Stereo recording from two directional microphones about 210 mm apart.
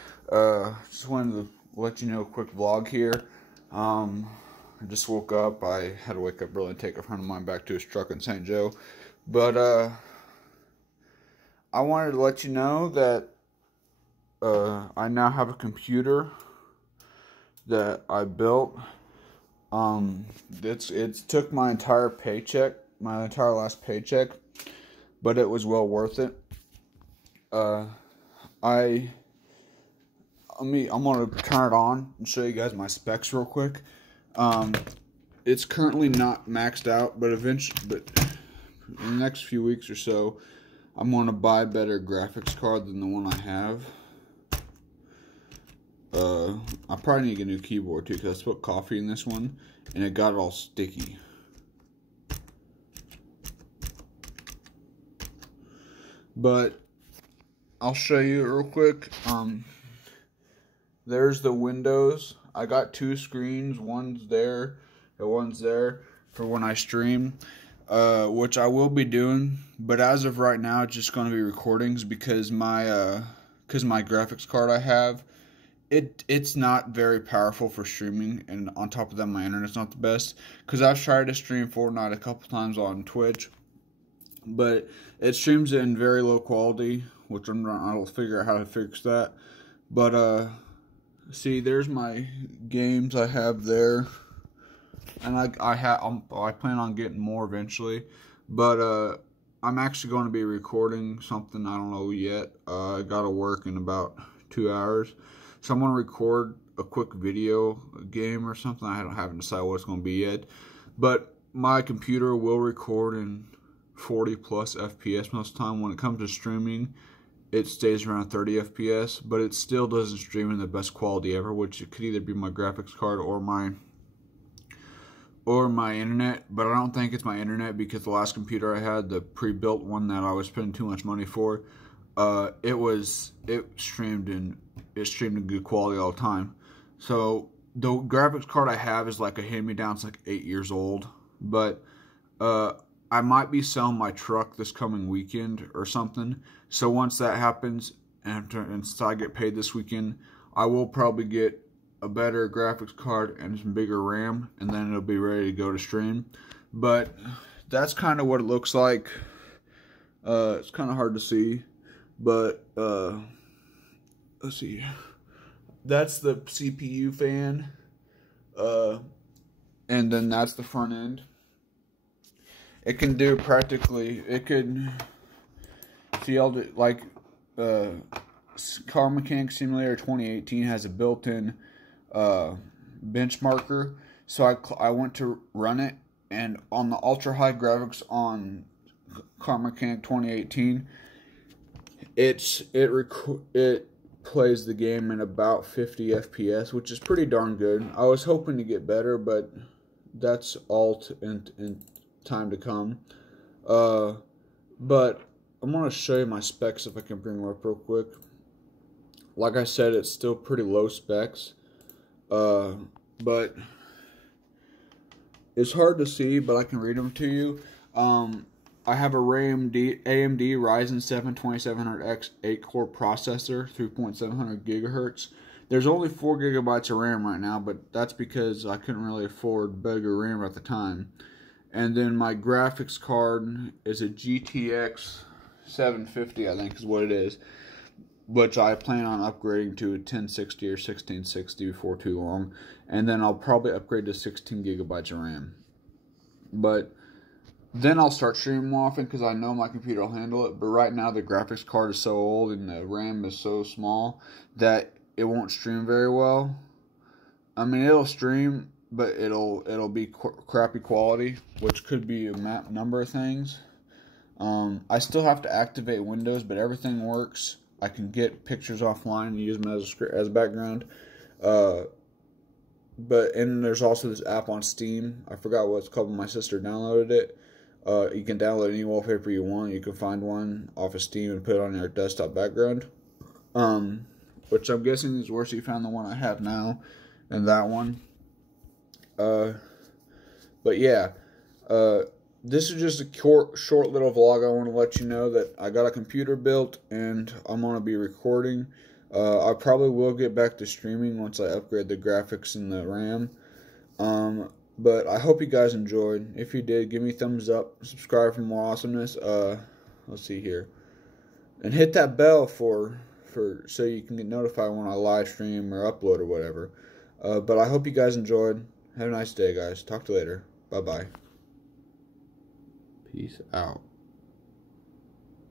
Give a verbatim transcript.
Uh, just wanted to let you know a quick vlog here. Um, I just woke up. I had to wake up early and take a friend of mine back to his truck in Saint Joe. But, uh, I wanted to let you know that, uh, I now have a computer that I built. Um, it's, it took my entire paycheck, my entire last paycheck, but it was well worth it. Uh, I, I mean, I'm going to turn it on and show you guys my specs real quick. Um, it's currently not maxed out, but eventually, but in the next few weeks or so, I'm going to buy a better graphics card than the one I have. Uh, I probably need to get a new keyboard too, because I put coffee in this one, and it got all sticky. But I'll show you real quick. Um, there's the Windows. I got two screens. One's there, and one's there for when I stream, uh, which I will be doing. But as of right now, it's just going to be recordings because my, uh, because my graphics card I have, it it's not very powerful for streaming, and on top of that, my internet's not the best. Because I've tried to stream Fortnite a couple times on Twitch, but it streams in very low quality, which I'm not, I'll figure out how to fix that. But uh, see, there's my games I have there, and I I have I'm, I plan on getting more eventually, but uh, I'm actually going to be recording something I don't know yet. Uh, I got to work in about two hours. So I'm going to record a quick video a game or something. I don't haven't decided what it's going to be yet. But my computer will record in forty plus F P S most of the time. When it comes to streaming, it stays around thirty F P S. But it still doesn't stream in the best quality ever, which it could either be my graphics card or my or my internet. But I don't think it's my internet, because the last computer I had, the pre-built one that I was spending too much money for, uh, it was it streamed in it streamed in good quality all the time. So the graphics card I have is like a hand-me-down. It's like eight years old. But uh, I might be selling my truck this coming weekend or something. So once that happens, and since I get paid this weekend, I will probably get a better graphics card and some bigger RAM, and then it'll be ready to go to stream. But that's kind of what it looks like. Uh, it's kind of hard to see, but uh, let's see. That's the C P U fan, uh, and then that's the front end. it can do practically, it could field it like uh, Car Mechanic Simulator twenty eighteen has a built-in uh, benchmarker. So I, I went to run it, and on the ultra high graphics on Car Mechanic twenty eighteen, it's it rec it plays the game in about fifty F P S, which is pretty darn good. I was hoping to get better, but that's all t in, in time to come. Uh, but I'm going to show you my specs if I can bring them up real quick. Like I said, it's still pretty low specs, uh, but it's hard to see, but I can read them to you. Um, I have a A M D Ryzen seven twenty-seven hundred X eight core processor, three point seven hundred gigahertz. There's only four gigabytes of RAM right now, but that's because I couldn't really afford bigger RAM at the time. And then my graphics card is a G T X seven fifty, I think is what it is, which I plan on upgrading to a ten sixty or sixteen sixty before too long. And then I'll probably upgrade to sixteen gigabytes of RAM. But then I'll start streaming more often because I know my computer will handle it. But right now the graphics card is so old and the RAM is so small that it won't stream very well. I mean, it'll stream, but it'll it'll be qu crappy quality, which could be a map number of things. Um, I still have to activate Windows, but everything works. I can get pictures offline and use them as a, as background. Uh, but and there's also this app on Steam. I forgot what it's called, but my sister downloaded it. Uh, you can download any wallpaper you want. You can find one off of Steam and put it on your desktop background. Um, which I'm guessing is worse. You found the one I have now and that one. Uh, but yeah, uh, this is just a short, short little vlog. I want to let you know that I got a computer built and I'm going to be recording. Uh, I probably will get back to streaming once I upgrade the graphics and the RAM. Um, but I hope you guys enjoyed. If you did, give me a thumbs up. Subscribe for more awesomeness. Uh, let's see here. And hit that bell for, for so you can get notified when I live stream or upload or whatever. Uh, but I hope you guys enjoyed. Have a nice day, guys. Talk to you later. Bye-bye. Peace out.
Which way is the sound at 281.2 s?
10° left (ahead or behind).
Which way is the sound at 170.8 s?
30° left (ahead or behind).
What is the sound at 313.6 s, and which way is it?
Speech, 15° left (ahead or behind).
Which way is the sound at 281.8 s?
15° right (ahead or behind).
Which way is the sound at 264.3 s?
15° left (ahead or behind).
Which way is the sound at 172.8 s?
5° right (ahead or behind).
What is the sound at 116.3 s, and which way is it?
Speech, 5° left (ahead or behind).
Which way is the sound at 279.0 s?
10° left (ahead or behind).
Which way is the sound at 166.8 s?
20° right (ahead or behind).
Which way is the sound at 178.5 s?
15° left (ahead or behind).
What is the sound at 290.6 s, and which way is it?
Speech, centre (ahead or behind).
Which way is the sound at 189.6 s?
5° left (ahead or behind).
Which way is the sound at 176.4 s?
10° left (ahead or behind).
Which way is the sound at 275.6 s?
15° right (ahead or behind).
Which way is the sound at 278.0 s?
10° left (ahead or behind).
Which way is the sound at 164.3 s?
20° right (ahead or behind).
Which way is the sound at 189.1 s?
10° left (ahead or behind).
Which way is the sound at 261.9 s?
10° left (ahead or behind).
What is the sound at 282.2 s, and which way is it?
Speech, 10° left (ahead or behind).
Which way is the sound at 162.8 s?
10° right (ahead or behind).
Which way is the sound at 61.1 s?
10° left (ahead or behind).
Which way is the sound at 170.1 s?
10° left (ahead or behind).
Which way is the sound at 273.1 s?
10° left (ahead or behind).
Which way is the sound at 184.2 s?
10° left (ahead or behind).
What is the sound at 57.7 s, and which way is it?
Speech, centre (ahead or behind).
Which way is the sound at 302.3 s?
15° left (ahead or behind).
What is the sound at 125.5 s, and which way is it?
Speech, 5° left (ahead or behind).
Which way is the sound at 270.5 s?
10° left (ahead or behind).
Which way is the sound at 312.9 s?
15° left (ahead or behind).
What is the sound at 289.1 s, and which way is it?
Speech, centre (ahead or behind).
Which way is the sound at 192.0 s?
5° left (ahead or behind).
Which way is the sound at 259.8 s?
15° left (ahead or behind).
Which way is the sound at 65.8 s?
10° right (ahead or behind).